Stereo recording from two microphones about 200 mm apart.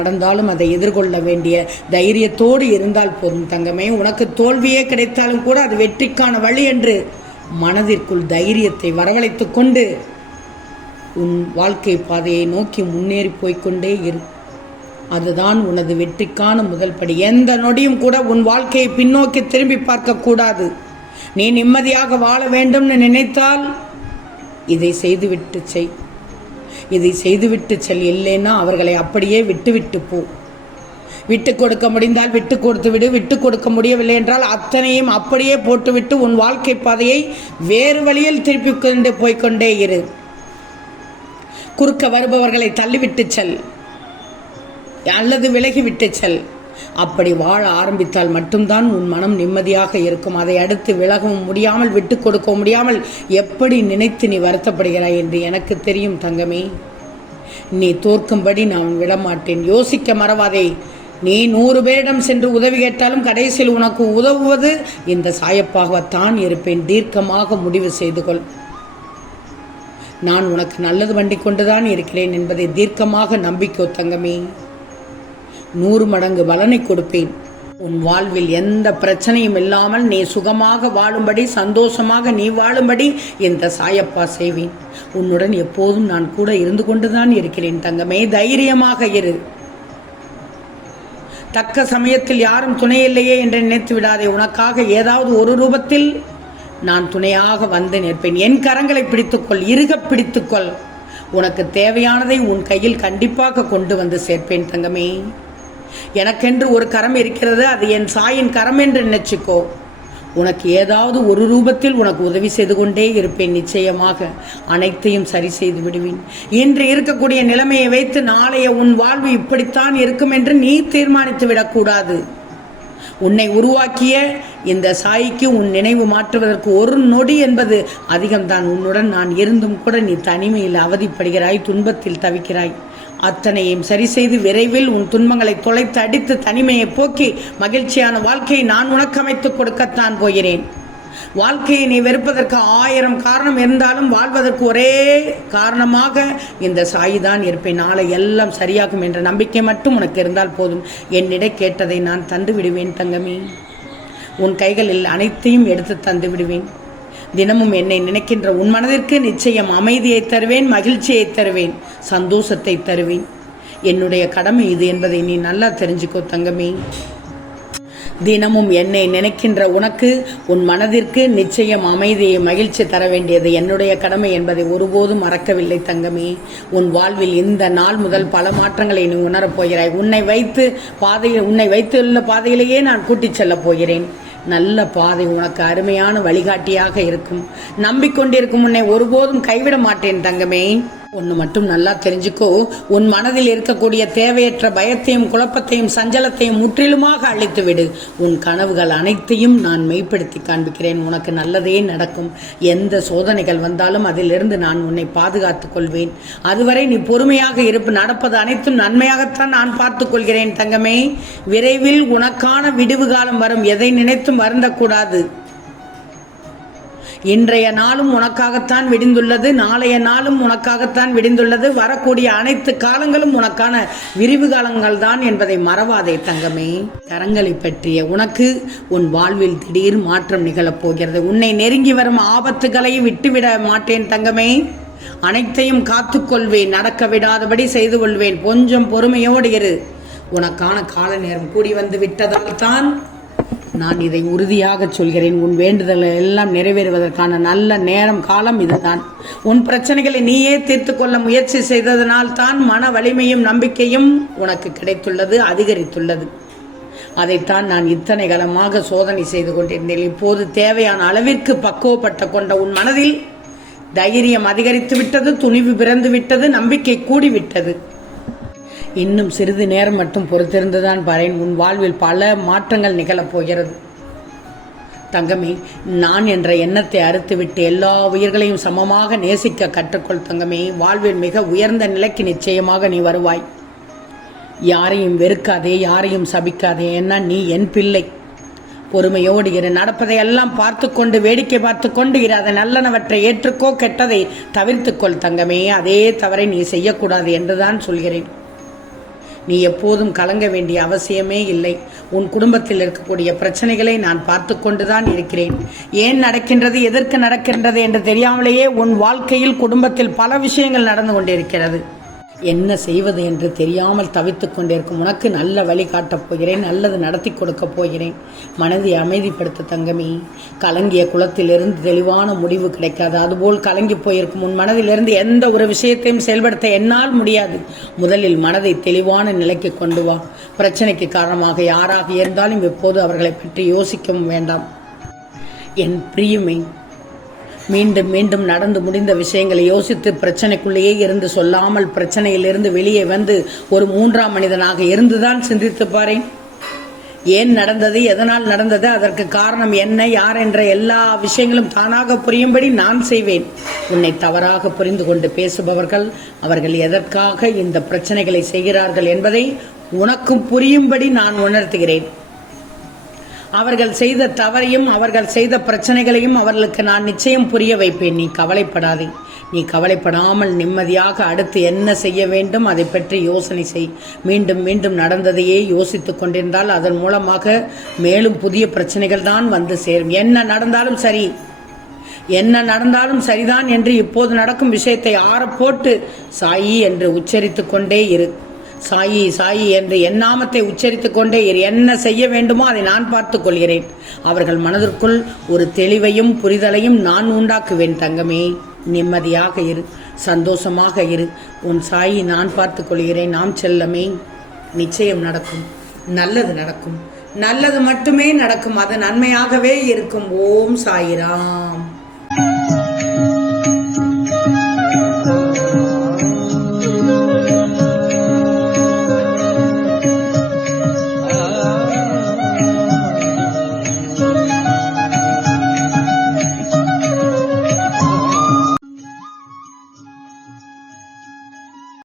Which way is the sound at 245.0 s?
30° left (ahead or behind).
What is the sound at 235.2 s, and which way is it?
Speech, 40° left (ahead or behind).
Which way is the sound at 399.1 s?
90° left.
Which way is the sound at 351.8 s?
40° left (ahead or behind).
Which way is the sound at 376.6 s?
90° left.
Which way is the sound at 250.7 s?
90° left.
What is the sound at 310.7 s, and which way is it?
A woman's voice, 90° left.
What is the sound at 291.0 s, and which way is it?
Speech, 30° left (ahead or behind).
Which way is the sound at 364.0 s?
35° left (ahead or behind).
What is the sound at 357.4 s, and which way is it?
Speech, 35° left (ahead or behind).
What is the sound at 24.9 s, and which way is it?
Speech, 30° left (ahead or behind).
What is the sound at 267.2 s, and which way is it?
A man's voice, 30° left (ahead or behind).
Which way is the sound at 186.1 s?
35° left (ahead or behind).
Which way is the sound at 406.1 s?
55° left (ahead or behind).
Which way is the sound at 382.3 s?
35° left (ahead or behind).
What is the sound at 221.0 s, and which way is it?
Speech, 35° left (ahead or behind).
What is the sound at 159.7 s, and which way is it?
Speech, 35° left (ahead or behind).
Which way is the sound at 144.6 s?
40° left (ahead or behind).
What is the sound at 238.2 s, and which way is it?
Speech, 35° left (ahead or behind).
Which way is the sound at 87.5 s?
35° left (ahead or behind).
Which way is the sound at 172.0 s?
35° left (ahead or behind).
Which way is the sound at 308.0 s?
30° left (ahead or behind).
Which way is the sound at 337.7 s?
35° left (ahead or behind).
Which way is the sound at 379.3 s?
85° left.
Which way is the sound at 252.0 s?
45° left (ahead or behind).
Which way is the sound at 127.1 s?
40° left (ahead or behind).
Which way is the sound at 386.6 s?
30° left (ahead or behind).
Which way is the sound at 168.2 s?
30° left (ahead or behind).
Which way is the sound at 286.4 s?
30° left (ahead or behind).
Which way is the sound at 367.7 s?
30° left (ahead or behind).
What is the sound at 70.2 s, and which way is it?
Speech, 35° left (ahead or behind).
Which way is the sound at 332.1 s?
30° left (ahead or behind).